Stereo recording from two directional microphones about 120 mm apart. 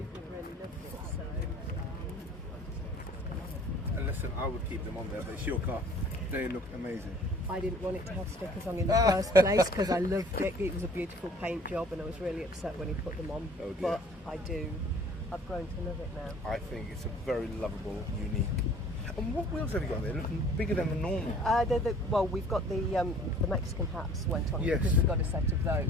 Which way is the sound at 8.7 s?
30° right (ahead or behind).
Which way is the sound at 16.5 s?
Centre (ahead or behind).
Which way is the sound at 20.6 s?
10° left (ahead or behind).